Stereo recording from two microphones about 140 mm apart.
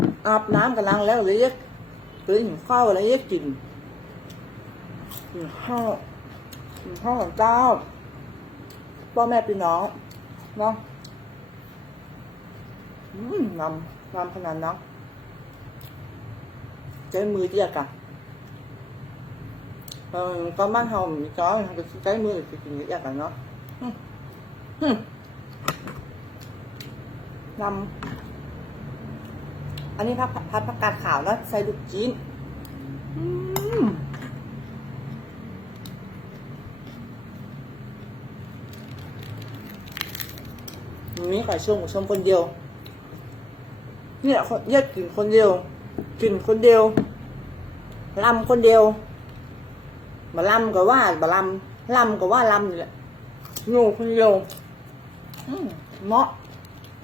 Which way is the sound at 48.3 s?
20° right (ahead or behind).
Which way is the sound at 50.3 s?
25° right (ahead or behind).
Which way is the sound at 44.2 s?
20° right (ahead or behind).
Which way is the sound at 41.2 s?
15° right (ahead or behind).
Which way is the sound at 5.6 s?
25° right (ahead or behind).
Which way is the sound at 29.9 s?
20° right (ahead or behind).